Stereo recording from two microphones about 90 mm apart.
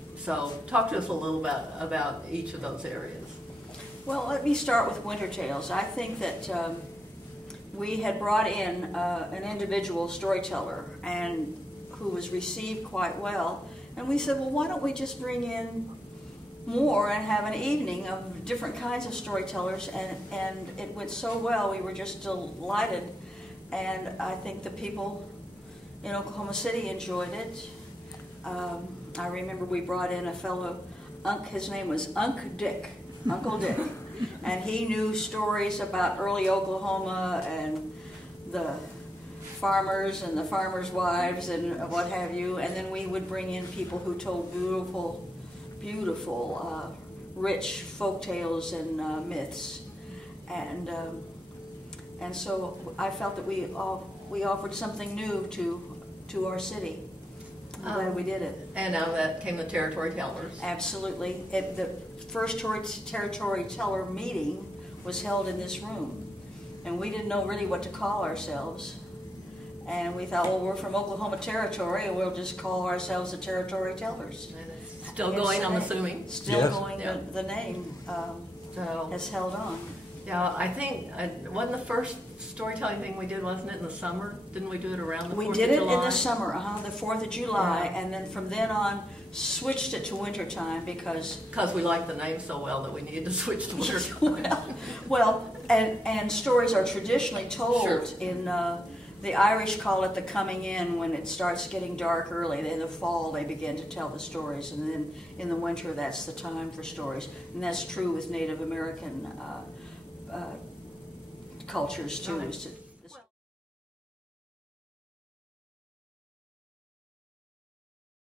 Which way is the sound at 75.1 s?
15° right (ahead or behind).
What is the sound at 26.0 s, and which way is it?
Speech, 5° left (ahead or behind).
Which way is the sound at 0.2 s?
10° right (ahead or behind).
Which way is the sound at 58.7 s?
15° right (ahead or behind).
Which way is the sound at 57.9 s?
5° left (ahead or behind).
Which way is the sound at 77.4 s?
10° left (ahead or behind).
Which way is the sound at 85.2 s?
10° left (ahead or behind).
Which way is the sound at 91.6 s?
15° right (ahead or behind).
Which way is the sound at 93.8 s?
5° left (ahead or behind).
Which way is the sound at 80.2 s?
15° right (ahead or behind).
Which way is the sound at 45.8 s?
5° left (ahead or behind).